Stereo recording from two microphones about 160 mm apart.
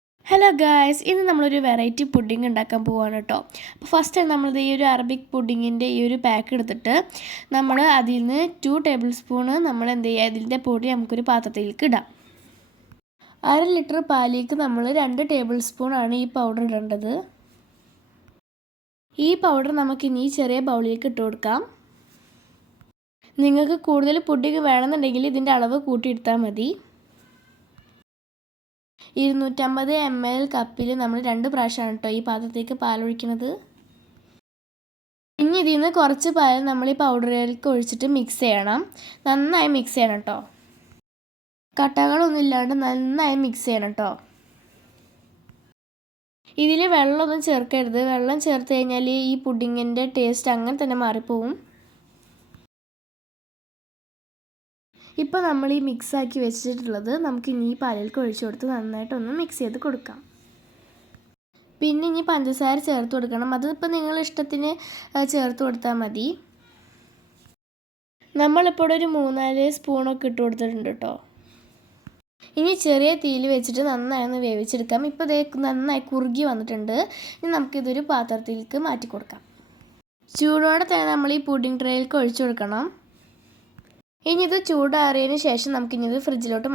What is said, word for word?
Hello guys, ഇന്ന് നമ്മളൊരു variety pudding ഉണ്ടാക്കാൻ പോവാണ് കേട്ടോ. അപ്പോൾ ഫസ്റ്റ് നമ്മളിത് ഈ ഒരു അറബിക് പുഡിങ്ങിൻ്റെ ഈ ഒരു പാക്ക് എടുത്തിട്ട് നമ്മൾ അതിൽ നിന്ന് ടു ടേബിൾ സ്പൂണ് നമ്മൾ എന്ത് ചെയ്യുക, ഇതിൻ്റെ പൊടി നമുക്കൊരു പാത്രത്തിലേക്ക് ഇടാം. അര ലിറ്റർ പാലിലേക്ക് നമ്മൾ രണ്ട് ടേബിൾ സ്പൂണാണ് ഈ പൗഡർ ഇടേണ്ടത്. ഈ പൗഡർ നമുക്കിനി ചെറിയ ബൗളിലേക്ക് ഇട്ട് കൊടുക്കാം. നിങ്ങൾക്ക് കൂടുതൽ പുഡിംഗ് വേണമെന്നുണ്ടെങ്കിൽ ഇതിൻ്റെ അളവ് കൂട്ടിയെടുത്താൽ മതി. ഇരുന്നൂറ്റമ്പത് എം എൽ കപ്പിൽ നമ്മൾ രണ്ട് പ്രാവശ്യമാണ് കേട്ടോ ഈ പാത്രത്തേക്ക് പാലൊഴിക്കുന്നത്. ഇനി ഇതിൽ നിന്ന് കുറച്ച് പാൽ നമ്മൾ ഈ പൗഡറിലേക്ക് ഒഴിച്ചിട്ട് മിക്സ് ചെയ്യണം. നന്നായി മിക്സ് ചെയ്യണം കേട്ടോ. കട്ടകളൊന്നും ഇല്ലാണ്ട് നന്നായി മിക്സ് ചെയ്യണം കേട്ടോ. ഇതിൽ വെള്ളമൊന്നും ചേർക്കരുത്. വെള്ളം ചേർത്ത് കഴിഞ്ഞാൽ ഈ പുഡിങ്ങിൻ്റെ ടേസ്റ്റ് അങ്ങനെ തന്നെ മാറിപ്പോവും. ഇപ്പോൾ നമ്മൾ ഈ മിക്സാക്കി വെച്ചിട്ടുള്ളത് നമുക്ക് ഇനി ഈ പാലിലേക്ക് ഒഴിച്ചു കൊടുത്ത് നന്നായിട്ടൊന്ന് മിക്സ് ചെയ്ത് കൊടുക്കാം. പിന്നെ ഇനി പഞ്ചസാര ചേർത്ത് കൊടുക്കണം. അതിപ്പോൾ നിങ്ങളുടെ ഇഷ്ടത്തിന് ചേർത്ത് കൊടുത്താൽ മതി. നമ്മളിപ്പോൾ ഒരു മൂന്നാല് സ്പൂണൊക്കെ ഇട്ട് കൊടുത്തിട്ടുണ്ട് കേട്ടോ. ഇനി ചെറിയ തീയിൽ വെച്ചിട്ട് നന്നായി ഒന്ന് വേവിച്ചെടുക്കാം. ഇപ്പോൾ ഇതേ നന്നായി കുറുകി വന്നിട്ടുണ്ട്. ഇനി നമുക്കിതൊരു പാത്രത്തിലേക്ക് മാറ്റി കൊടുക്കാം. ചൂടോടെ തന്നെ നമ്മൾ ഈ പുഡിംഗ് ട്രേയിലേക്ക് ഒഴിച്ചു കൊടുക്കണം. ഇനി ഇത് ചൂടാറിയതിന് ശേഷം നമുക്കിനി ഇത് ഫ്രിഡ്ജിലോട്ട്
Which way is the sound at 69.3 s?
40° right (ahead or behind).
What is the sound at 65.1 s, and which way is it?
Speech, 20° right (ahead or behind).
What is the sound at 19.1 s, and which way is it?
Speech, 35° right (ahead or behind).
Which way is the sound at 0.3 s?
50° right (ahead or behind).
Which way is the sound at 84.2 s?
25° right (ahead or behind).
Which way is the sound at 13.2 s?
25° right (ahead or behind).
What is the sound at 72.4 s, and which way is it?
Speech, 30° right (ahead or behind).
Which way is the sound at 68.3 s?
35° right (ahead or behind).